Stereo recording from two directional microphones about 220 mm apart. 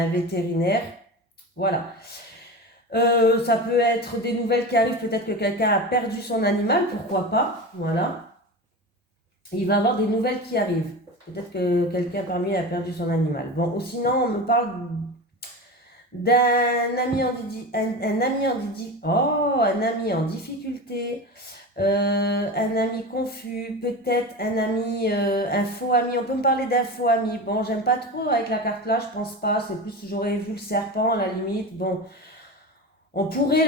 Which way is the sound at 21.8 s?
45° left (ahead or behind).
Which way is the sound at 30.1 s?
45° left (ahead or behind).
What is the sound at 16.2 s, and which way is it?
Speech, 45° left (ahead or behind).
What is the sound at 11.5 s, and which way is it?
Speech, 45° left (ahead or behind).